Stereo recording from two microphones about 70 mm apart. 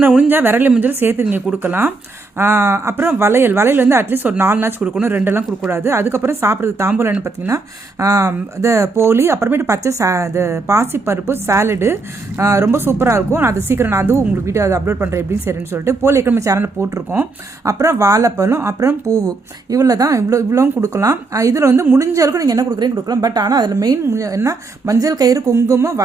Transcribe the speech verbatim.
முடிஞ்சால் விரலி மஞ்சள் சேர்த்து நீங்கள் கொடுக்கலாம். அப்புறம் வளையல் வளையல் வந்து அட்லீஸ்ட் ஒரு நாலு நாச்சு கொடுக்கணும், ரெண்டெல்லாம் கொடுக்கக்கூடாது. அதுக்கப்புறம் சாப்பிட்றது தாம்பூலம் என்ன பார்த்தீங்கன்னா இந்த போலி, அப்புறமேட்டு பச்சை சா இது பாசிப்பருப்பு சாலடு ரொம்ப சூப்பராக இருக்கும். நான் அது சீக்கிரம் நான் அதுவும் உங்களுக்கு வீடியோ அதை அப்லோட் பண்ணுறேன் எப்படின்னு சரின்னு சொல்லிட்டு போலி நம்ம சேனலில் போட்டிருக்கோம். அப்புறம் வாழைப்பழம், அப்புறம் பூவு, இவ்வளோ தான் இவ்வளோ இவ்வளோவும் கொடுக்கலாம். இதில் வந்து முடிஞ்ச அளவுக்கு நீங்கள் என்ன கொடுக்குறீங்க கொடுக்கலாம். பட் ஆனால் அதில் மெயின் என்ன மஞ்சள் கயிறு, குங்குமம்,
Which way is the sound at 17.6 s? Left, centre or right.
Right.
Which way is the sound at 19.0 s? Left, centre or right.
Right.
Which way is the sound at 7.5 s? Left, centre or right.
Right.